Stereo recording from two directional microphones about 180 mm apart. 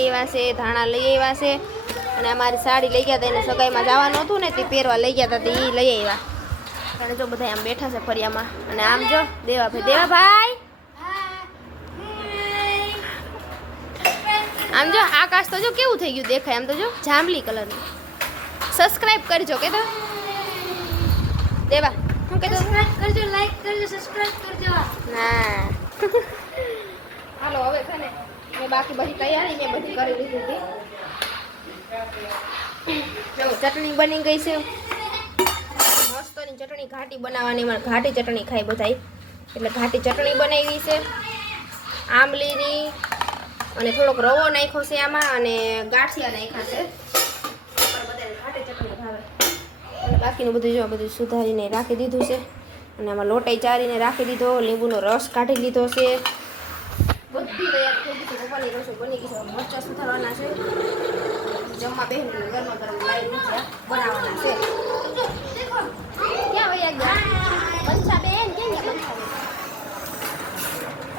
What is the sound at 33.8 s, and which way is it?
Speech, 15° right (ahead or behind).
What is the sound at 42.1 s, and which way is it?
A woman's voice, centre (ahead or behind).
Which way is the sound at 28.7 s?
30° left (ahead or behind).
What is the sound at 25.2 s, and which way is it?
Sheep, centre (ahead or behind).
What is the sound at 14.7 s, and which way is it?
A woman's voice, centre (ahead or behind).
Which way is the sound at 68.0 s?
20° left (ahead or behind).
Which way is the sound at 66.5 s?
20° left (ahead or behind).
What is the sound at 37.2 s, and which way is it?
A woman's voice, centre (ahead or behind).